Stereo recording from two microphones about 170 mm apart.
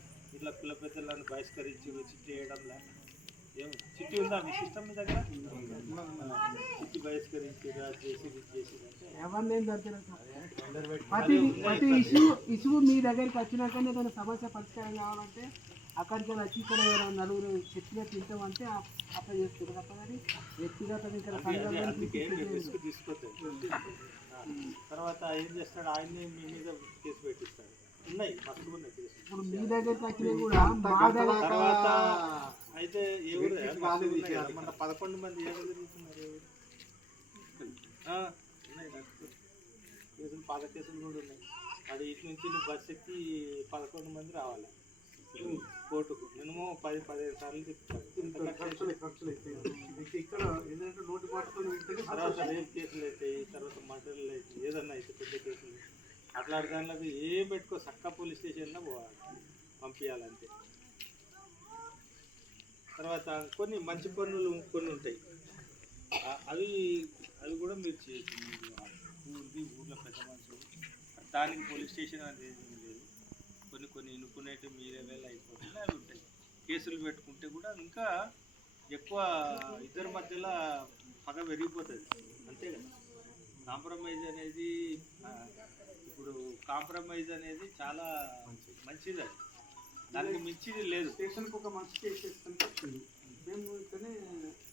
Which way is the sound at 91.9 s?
50° right (ahead or behind).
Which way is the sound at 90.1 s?
5° right (ahead or behind).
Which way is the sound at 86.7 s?
5° right (ahead or behind).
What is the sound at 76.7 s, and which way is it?
Speech, centre (ahead or behind).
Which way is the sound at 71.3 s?
Centre (ahead or behind).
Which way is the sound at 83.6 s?
Centre (ahead or behind).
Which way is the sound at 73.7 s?
5° left (ahead or behind).